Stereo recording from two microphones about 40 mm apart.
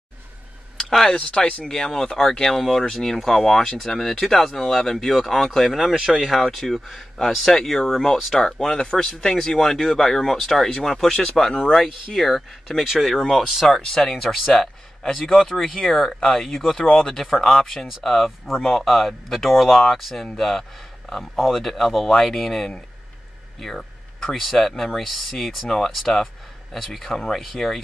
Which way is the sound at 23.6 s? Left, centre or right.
Centre.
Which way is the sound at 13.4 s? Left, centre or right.
Centre.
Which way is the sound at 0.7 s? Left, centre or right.
Centre.